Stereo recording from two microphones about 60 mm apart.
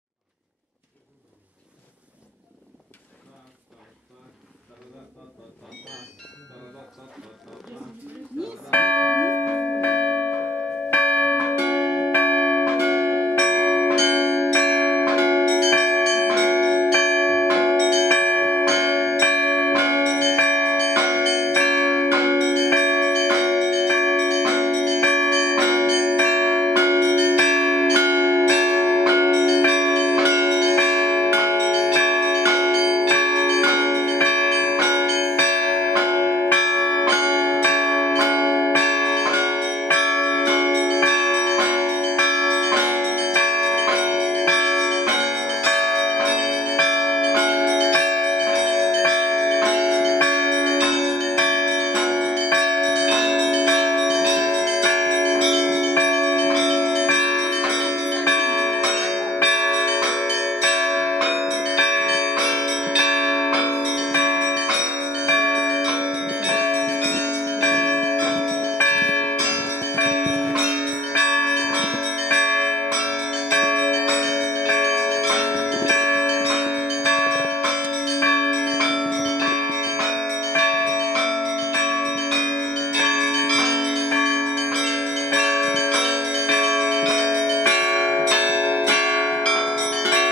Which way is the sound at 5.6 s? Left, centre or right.
Centre.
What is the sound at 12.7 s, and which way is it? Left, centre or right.
Music, right.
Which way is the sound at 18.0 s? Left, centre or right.
Left.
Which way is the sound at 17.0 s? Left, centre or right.
Left.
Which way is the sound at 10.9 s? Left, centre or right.
Left.